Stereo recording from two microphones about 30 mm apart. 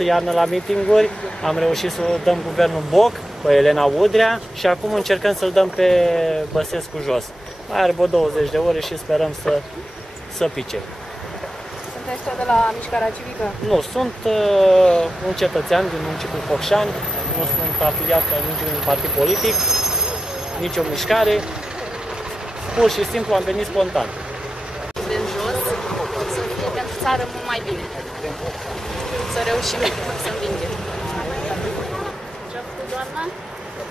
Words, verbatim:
Iarnă la meetinguri am reușit să dăm guvernul Boc pe Elena Udrea și acum încercăm să-l dăm pe Băsescu jos. Mai are vreo douăzeci de ore și sperăm să, să pice. Sunteți tot de la Mișcarea Civică? Nu, sunt uh, un cetățean din municipiul Focșani, nu sunt afiliat în niciun partid politic, nici o mișcare, pur și simplu am venit spontan. Din jos, să fie pentru țară mult mai bine, să reușim să învingem. Ce a făcut doamna?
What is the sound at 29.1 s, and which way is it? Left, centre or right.
Speech, centre.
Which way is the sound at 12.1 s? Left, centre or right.
Left.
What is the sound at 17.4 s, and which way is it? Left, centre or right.
Speech, centre.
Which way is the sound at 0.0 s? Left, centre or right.
Centre.